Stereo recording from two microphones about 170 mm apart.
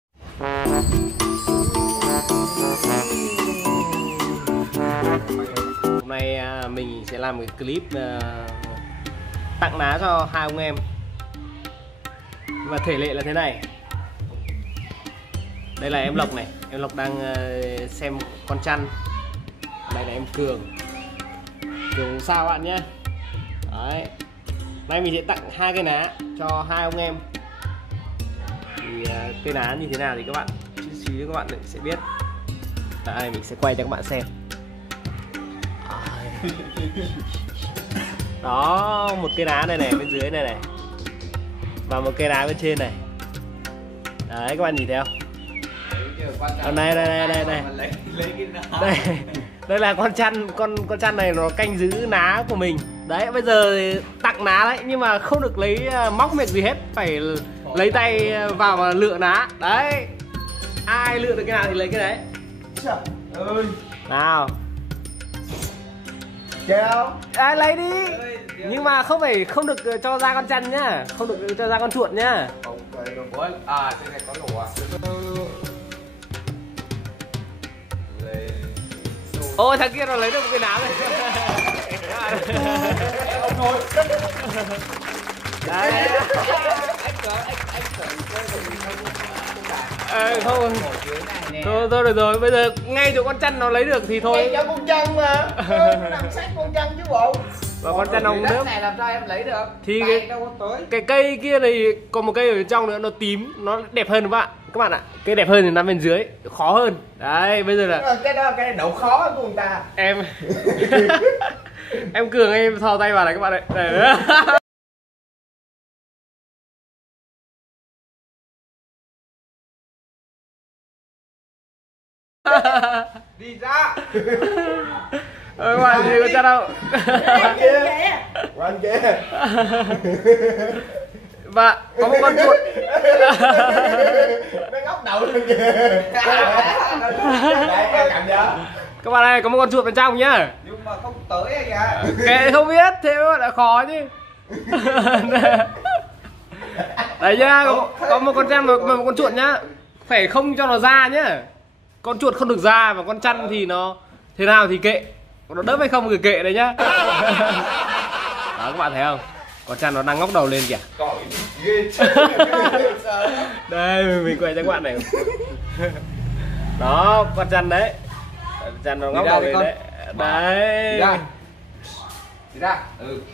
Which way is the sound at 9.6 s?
5° right (ahead or behind).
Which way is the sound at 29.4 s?
20° right (ahead or behind).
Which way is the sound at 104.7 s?
15° left (ahead or behind).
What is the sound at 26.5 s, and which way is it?
Speech, 25° right (ahead or behind).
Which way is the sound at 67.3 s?
15° left (ahead or behind).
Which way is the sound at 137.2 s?
Centre (ahead or behind).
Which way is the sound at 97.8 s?
15° right (ahead or behind).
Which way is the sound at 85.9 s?
15° right (ahead or behind).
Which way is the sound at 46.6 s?
Centre (ahead or behind).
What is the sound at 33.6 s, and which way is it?
Speech, 25° right (ahead or behind).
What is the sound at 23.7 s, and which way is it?
Music, 35° right (ahead or behind).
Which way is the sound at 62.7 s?
Centre (ahead or behind).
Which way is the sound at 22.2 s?
35° right (ahead or behind).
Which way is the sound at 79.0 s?
Centre (ahead or behind).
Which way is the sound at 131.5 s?
5° right (ahead or behind).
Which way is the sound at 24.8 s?
35° right (ahead or behind).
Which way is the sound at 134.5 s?
Centre (ahead or behind).